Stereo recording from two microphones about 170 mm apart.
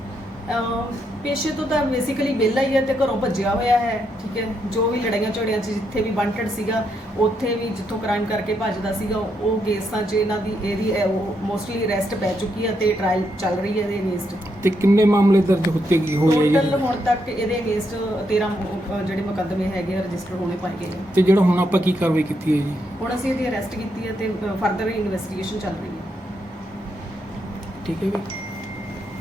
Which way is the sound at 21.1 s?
10° right (ahead or behind).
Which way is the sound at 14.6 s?
15° right (ahead or behind).